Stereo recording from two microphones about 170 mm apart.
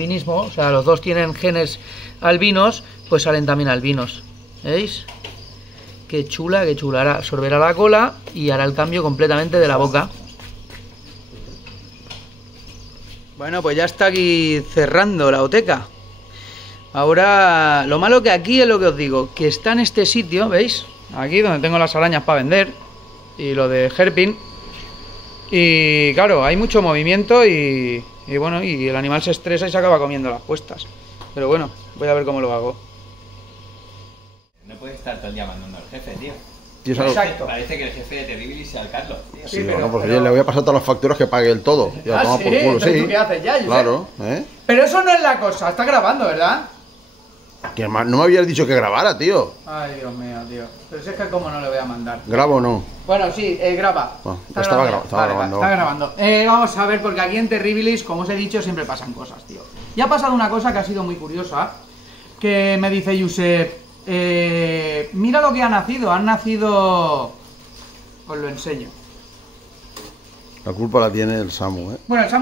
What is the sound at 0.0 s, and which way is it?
Speech, 20° left (ahead or behind).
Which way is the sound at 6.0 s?
5° right (ahead or behind).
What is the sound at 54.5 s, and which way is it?
Speech, 5° right (ahead or behind).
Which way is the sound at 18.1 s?
Centre (ahead or behind).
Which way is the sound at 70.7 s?
15° left (ahead or behind).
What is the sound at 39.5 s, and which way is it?
Speech, 10° right (ahead or behind).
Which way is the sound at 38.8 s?
35° left (ahead or behind).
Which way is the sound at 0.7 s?
Centre (ahead or behind).